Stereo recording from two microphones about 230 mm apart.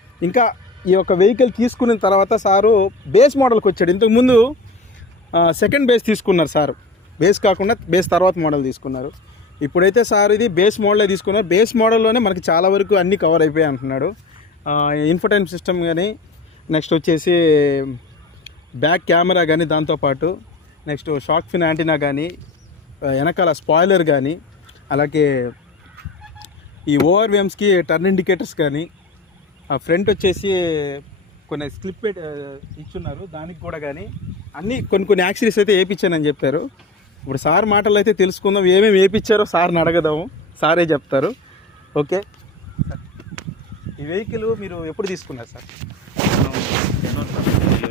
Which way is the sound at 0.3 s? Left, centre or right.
Left.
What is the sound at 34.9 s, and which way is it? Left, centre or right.
Speech, left.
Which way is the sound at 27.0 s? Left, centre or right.
Left.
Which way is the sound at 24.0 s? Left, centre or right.
Left.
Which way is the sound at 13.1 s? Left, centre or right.
Left.